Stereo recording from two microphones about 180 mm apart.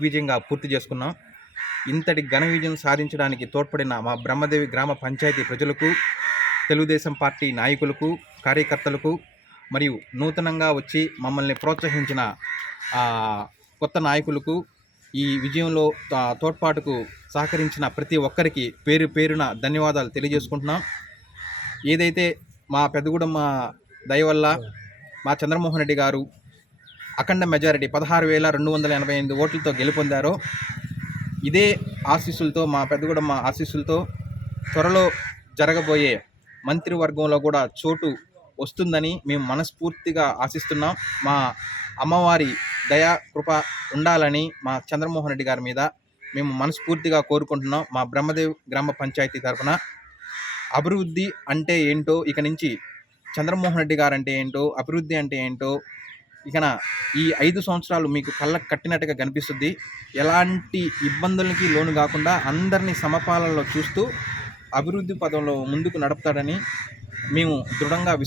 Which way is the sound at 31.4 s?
5° left (ahead or behind).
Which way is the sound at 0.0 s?
15° left (ahead or behind).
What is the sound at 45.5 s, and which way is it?
Speech, centre (ahead or behind).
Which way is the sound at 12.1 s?
5° left (ahead or behind).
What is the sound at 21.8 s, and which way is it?
Speech, centre (ahead or behind).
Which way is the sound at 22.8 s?
5° left (ahead or behind).